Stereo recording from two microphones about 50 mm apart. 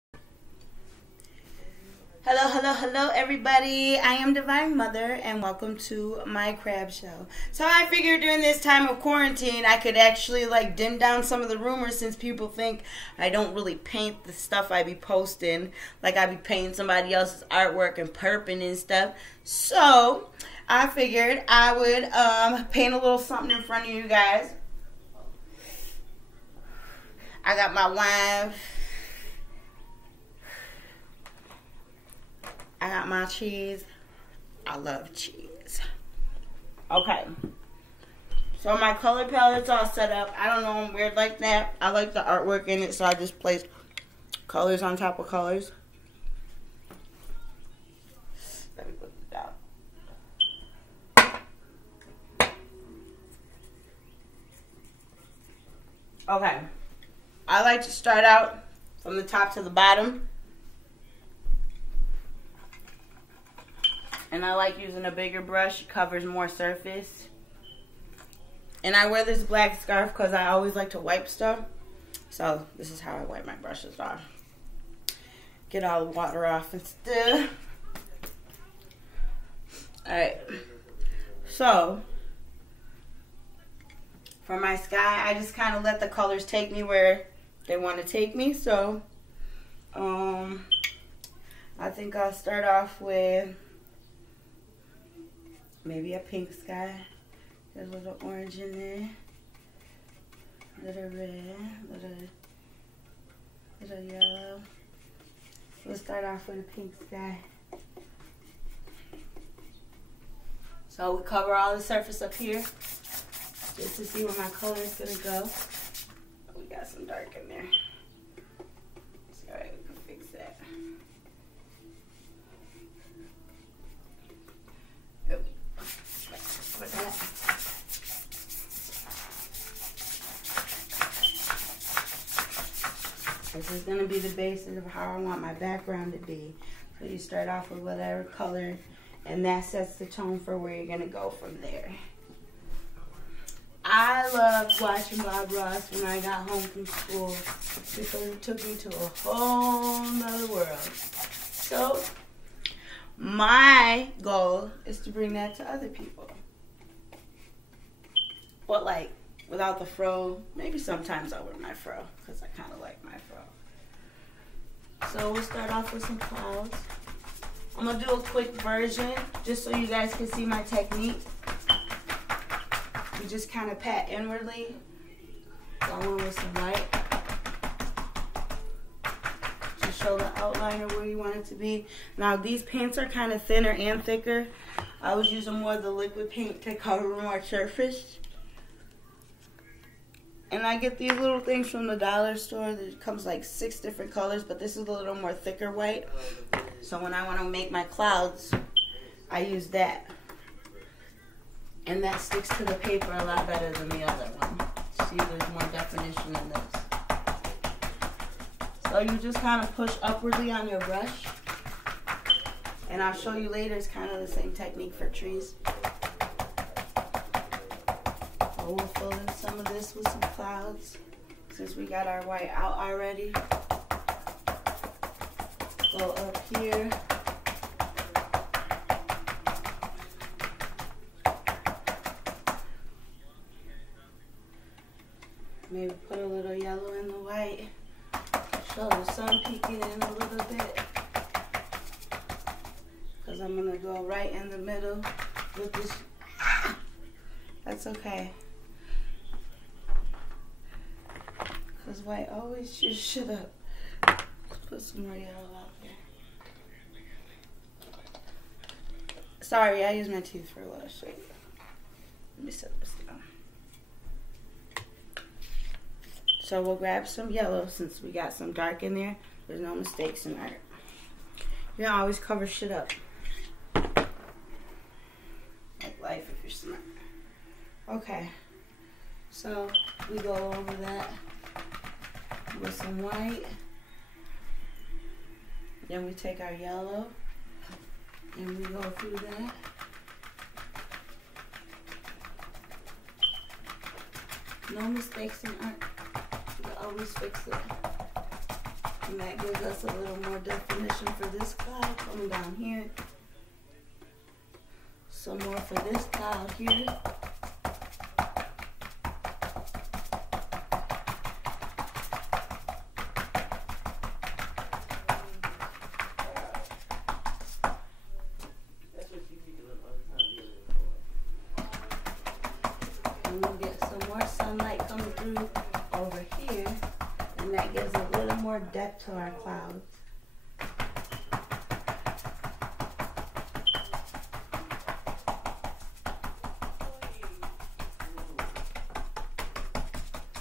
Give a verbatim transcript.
Hello, hello, hello, everybody. I am Divine Mother, and welcome to my crab show. So I figured during this time of quarantine, I could actually like dim down some of the rumors, since people think I don't really paint the stuff I be posting, like I be painting somebody else's artwork and perping and stuff. So I figured I would um, paint a little something in front of you guys. I got my wine. I got my cheese. I love cheese. Okay. So my color palette's all set up. I don't know, I'm weird like that. I like the artwork in it, so I just place colors on top of colors. Let me put this out. Okay. I like to start out from the top to the bottom. And I like using a bigger brush. It covers more surface. And I wear this black scarf because I always like to wipe stuff. So this is how I wipe my brushes off. Get all the water off and stuff. Alright. So, for my sky, I just kind of let the colors take me where they want to take me. So, um, I think I'll start off with maybe a pink sky. There's a little orange in there. A little red. A little, little yellow. We'll start off with a pink sky. So we cover all the surface up here just to see where my color is going to go. We got some dark in there. It's alright, we can fix that. That. This is going to be the basis of how I want my background to be. So you start off with whatever color, and that sets the tone for where you're going to go from there. I loved watching Bob Ross when I got home from school because it took me to a whole nother world. So my goal is to bring that to other people. But like, without the fro, maybe sometimes I'll wear my fro, because I kind of like my fro. So we'll start off with some clouds. I'm going to do a quick version, just so you guys can see my technique. You just kind of pat inwardly, go in with some light, to show the outline of where you want it to be. Now these paints are kind of thinner and thicker. I was using more of the liquid paint to cover more surface. And I get these little things from the dollar store. It comes like six different colors, but this is a little more thicker white. So when I want to make my clouds, I use that. And that sticks to the paper a lot better than the other one. See, there's more definition in this. So you just kind of push upwardly on your brush. And I'll show you later, it's kind of the same technique for trees. So we'll fill in some of this with some clouds. Since we got our white out already. Go up here. Maybe put a little yellow in the white. Show the sun peeking in a little bit. Because I'm going to go right in the middle with this. That's okay. Because white always just shit up. Let's put some more yellow out there. Sorry, I use my teeth for a lot of shit. Let me set this down. So we'll grab some yellow since we got some dark in there. There's no mistakes in art. You can always cover shit up. Like life if you're smart. Okay. So we go over that with some white. Then we take our yellow and we go through that. No mistakes in art. Always fix it. And that gives us a little more definition for this cloud coming down here. Some more for this cloud here. And we'll get some more sunlight coming through over here, and that gives a little more depth to our clouds.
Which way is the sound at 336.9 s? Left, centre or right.
Centre.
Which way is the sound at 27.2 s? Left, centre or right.
Left.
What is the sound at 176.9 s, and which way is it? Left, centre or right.
Chopping, centre.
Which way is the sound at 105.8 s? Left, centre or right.
Centre.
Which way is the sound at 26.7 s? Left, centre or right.
Left.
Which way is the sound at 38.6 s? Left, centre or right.
Right.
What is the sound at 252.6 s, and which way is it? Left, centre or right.
Speech, centre.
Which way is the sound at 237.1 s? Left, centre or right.
Centre.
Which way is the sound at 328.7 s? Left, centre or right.
Left.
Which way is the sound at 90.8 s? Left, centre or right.
Centre.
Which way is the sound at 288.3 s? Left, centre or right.
Centre.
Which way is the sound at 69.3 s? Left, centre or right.
Right.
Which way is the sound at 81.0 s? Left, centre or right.
Centre.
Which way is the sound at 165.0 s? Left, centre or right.
Centre.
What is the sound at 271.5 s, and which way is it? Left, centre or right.
Speech, right.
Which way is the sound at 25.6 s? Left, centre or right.
Left.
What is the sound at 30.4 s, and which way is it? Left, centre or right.
Snort, left.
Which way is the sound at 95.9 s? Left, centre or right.
Centre.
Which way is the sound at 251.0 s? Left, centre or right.
Right.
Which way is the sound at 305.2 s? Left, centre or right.
Centre.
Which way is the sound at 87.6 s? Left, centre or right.
Right.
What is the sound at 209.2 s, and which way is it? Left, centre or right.
Speech, centre.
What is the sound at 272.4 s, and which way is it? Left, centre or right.
Speech, right.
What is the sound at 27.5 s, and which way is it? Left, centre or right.
A woman's voice, centre.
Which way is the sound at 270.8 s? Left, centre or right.
Right.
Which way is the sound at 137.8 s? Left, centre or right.
Centre.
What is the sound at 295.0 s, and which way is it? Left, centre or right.
Speech, centre.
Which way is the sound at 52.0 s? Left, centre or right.
Left.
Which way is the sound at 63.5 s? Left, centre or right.
Left.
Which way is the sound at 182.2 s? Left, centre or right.
Right.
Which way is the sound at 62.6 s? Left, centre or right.
Left.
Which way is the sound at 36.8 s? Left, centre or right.
Left.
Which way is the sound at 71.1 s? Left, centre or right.
Centre.